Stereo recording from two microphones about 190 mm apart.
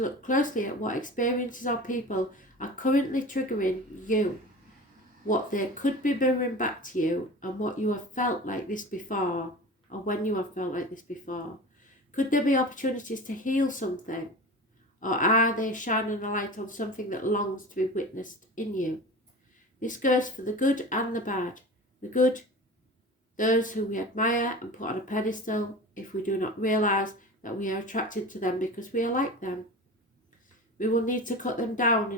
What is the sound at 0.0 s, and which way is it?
Speech, 45° left (ahead or behind).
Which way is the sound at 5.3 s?
45° left (ahead or behind).